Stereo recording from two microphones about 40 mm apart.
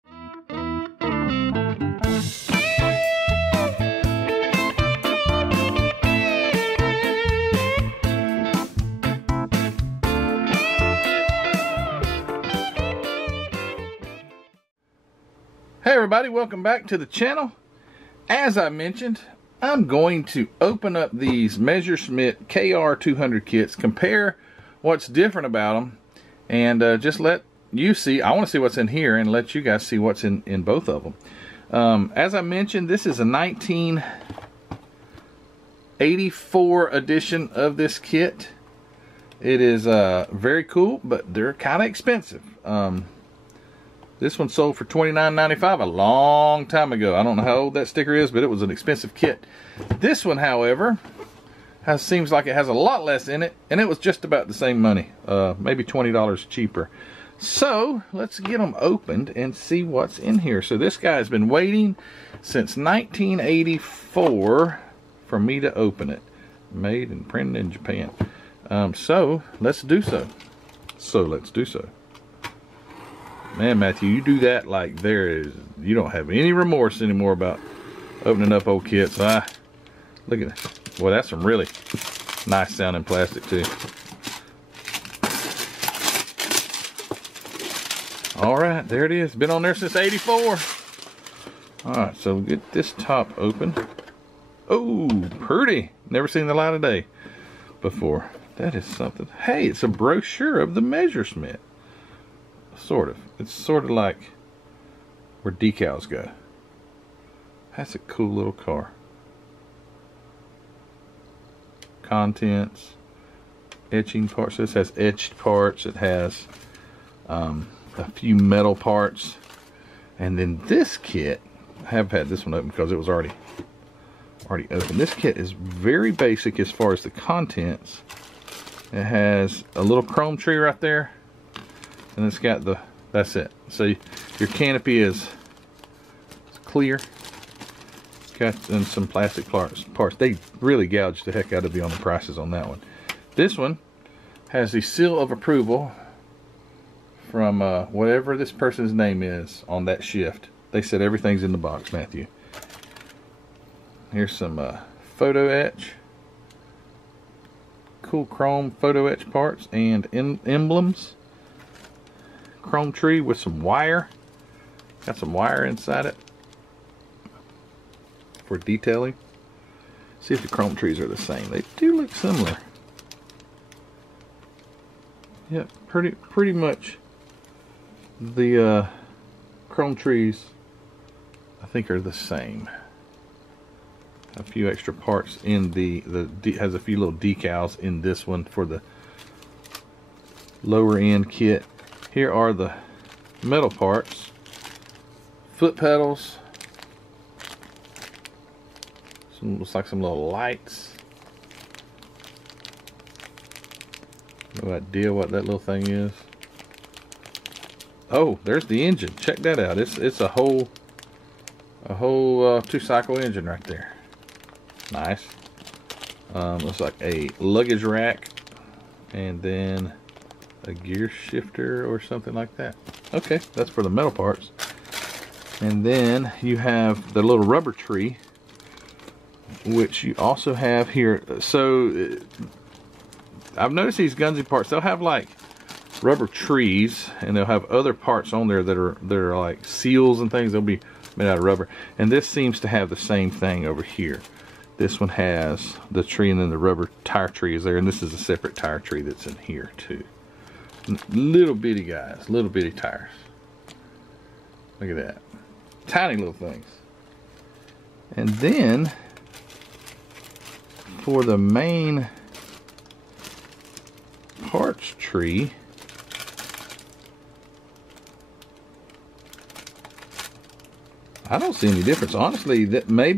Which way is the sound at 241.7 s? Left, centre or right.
Right.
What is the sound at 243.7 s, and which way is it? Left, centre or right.
Speech, centre.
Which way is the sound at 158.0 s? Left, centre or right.
Centre.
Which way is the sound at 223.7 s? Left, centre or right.
Centre.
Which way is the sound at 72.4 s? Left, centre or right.
Centre.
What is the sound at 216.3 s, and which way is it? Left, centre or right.
Speech, centre.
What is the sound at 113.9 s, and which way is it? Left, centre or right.
Speech, centre.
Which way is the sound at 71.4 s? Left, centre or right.
Right.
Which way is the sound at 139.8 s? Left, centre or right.
Right.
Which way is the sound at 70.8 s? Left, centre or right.
Centre.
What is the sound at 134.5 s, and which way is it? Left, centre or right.
Speech, centre.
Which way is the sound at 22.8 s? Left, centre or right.
Right.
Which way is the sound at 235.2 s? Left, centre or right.
Centre.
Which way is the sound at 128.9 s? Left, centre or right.
Right.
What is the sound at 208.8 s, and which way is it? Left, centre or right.
Speech, centre.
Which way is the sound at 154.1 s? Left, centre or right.
Centre.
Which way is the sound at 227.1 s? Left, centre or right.
Centre.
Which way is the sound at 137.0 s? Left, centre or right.
Centre.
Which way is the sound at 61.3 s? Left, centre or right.
Centre.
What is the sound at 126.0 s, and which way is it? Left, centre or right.
Speech, centre.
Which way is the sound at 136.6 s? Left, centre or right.
Centre.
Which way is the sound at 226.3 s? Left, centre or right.
Right.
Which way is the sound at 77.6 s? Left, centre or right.
Centre.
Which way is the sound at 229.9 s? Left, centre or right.
Right.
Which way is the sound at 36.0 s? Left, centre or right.
Centre.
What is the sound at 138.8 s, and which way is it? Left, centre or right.
Speech, centre.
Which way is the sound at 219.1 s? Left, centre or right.
Centre.